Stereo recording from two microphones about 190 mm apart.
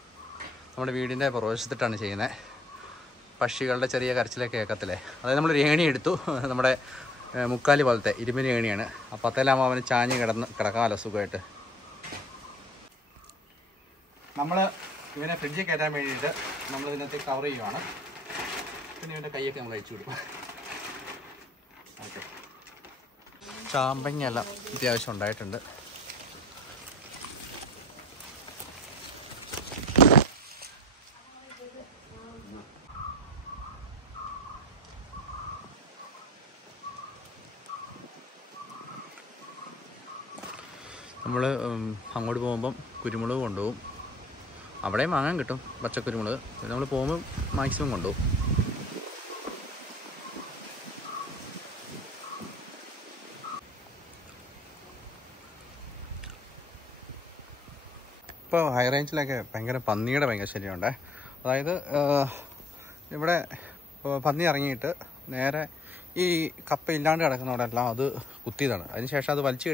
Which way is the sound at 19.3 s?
20° right (ahead or behind).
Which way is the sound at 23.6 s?
5° left (ahead or behind).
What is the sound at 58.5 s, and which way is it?
Speech, 15° right (ahead or behind).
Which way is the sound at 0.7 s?
Centre (ahead or behind).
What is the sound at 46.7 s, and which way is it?
Speech, 5° right (ahead or behind).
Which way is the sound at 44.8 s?
5° right (ahead or behind).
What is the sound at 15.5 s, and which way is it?
Speech, 10° right (ahead or behind).